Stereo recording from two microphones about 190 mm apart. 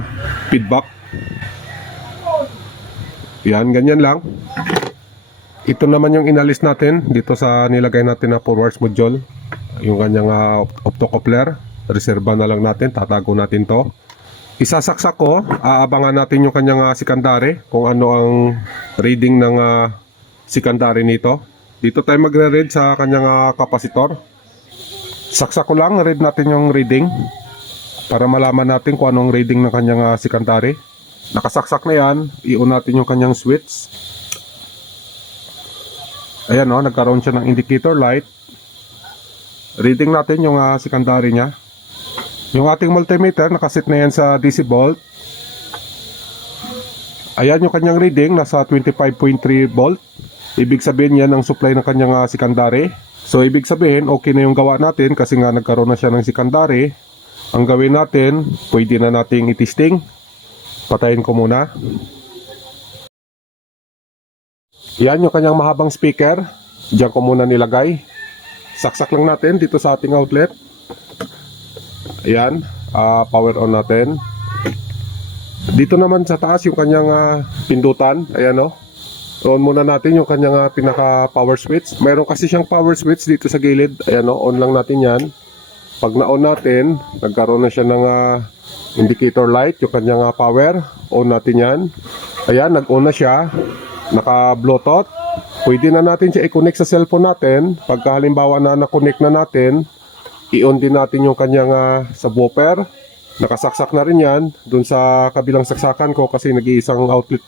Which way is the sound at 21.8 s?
65° left (ahead or behind).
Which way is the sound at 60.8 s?
25° left (ahead or behind).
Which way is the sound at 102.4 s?
35° left (ahead or behind).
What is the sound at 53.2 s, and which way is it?
Speech, 25° left (ahead or behind).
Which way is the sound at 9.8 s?
40° left (ahead or behind).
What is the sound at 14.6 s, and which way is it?
A man's voice, 50° left (ahead or behind).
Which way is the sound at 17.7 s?
35° left (ahead or behind).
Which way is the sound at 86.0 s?
30° left (ahead or behind).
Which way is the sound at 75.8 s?
45° left (ahead or behind).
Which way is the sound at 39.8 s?
15° left (ahead or behind).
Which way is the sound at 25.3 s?
35° left (ahead or behind).